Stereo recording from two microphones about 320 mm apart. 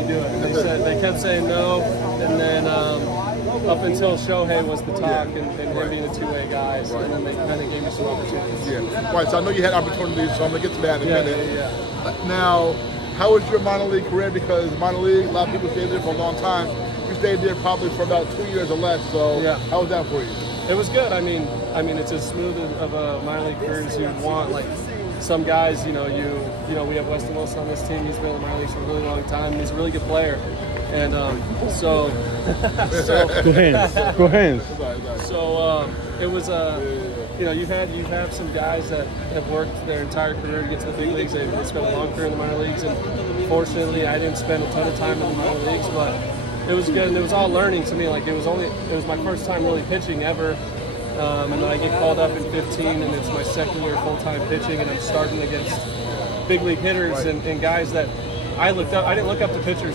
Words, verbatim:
Do it. They said they kept saying no, and then um, up until Shohei was the talk, yeah. and, and him being a two-way guy, so right. and then they kind of gave me some opportunities. Yeah, right. So I know you had opportunities, so I'm gonna get to that in a yeah, minute. Yeah, yeah. Now, how was your minor league career? Because minor league, a lot of people stayed there for a long time. You stayed there probably for about two years or less. So yeah. how was that for you? It was good. I mean, I mean, it's as smooth of a minor league career as you want. Like some guys, you know, you you know, we have Weston Wilson on this team. He's been in the minor leagues for a really long time. He's a really good player, and um, so so go hands, go hands. So um, it was a. Uh, You know, you had you have some guys that have worked their entire career to get to the big leagues. They, they spent a long career in the minor leagues, and fortunately, I didn't spend a ton of time in the minor leagues. But it was good, and it was all learning to me. Like it was only it was my first time really pitching ever, um, and then I get called up in fifteen, and it's my second year full time pitching, and I'm starting against big league hitters and, and guys that I looked up. I didn't look up to pitchers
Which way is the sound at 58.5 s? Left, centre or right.
Centre.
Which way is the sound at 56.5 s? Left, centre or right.
Centre.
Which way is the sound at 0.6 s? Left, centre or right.
Centre.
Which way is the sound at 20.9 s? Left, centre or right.
Centre.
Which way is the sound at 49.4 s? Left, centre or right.
Centre.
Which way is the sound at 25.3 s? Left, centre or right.
Centre.